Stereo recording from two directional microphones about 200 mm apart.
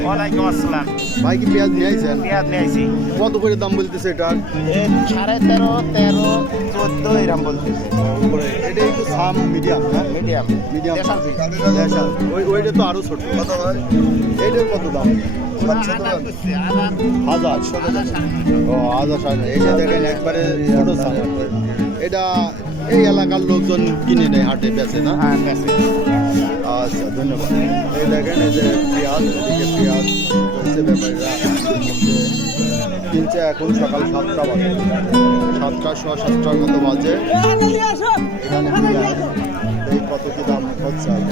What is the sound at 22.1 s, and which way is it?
Speech, 20° right (ahead or behind).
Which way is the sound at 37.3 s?
30° left (ahead or behind).